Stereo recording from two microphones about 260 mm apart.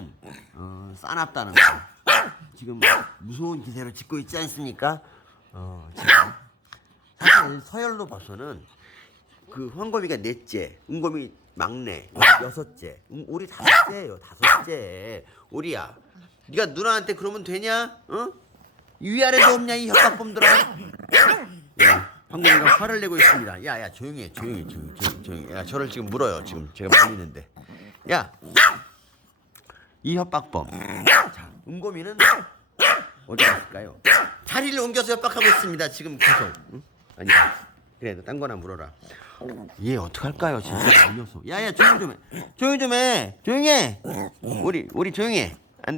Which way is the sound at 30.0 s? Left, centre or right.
Centre.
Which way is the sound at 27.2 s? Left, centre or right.
Centre.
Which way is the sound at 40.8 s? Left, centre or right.
Left.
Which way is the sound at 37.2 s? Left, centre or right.
Centre.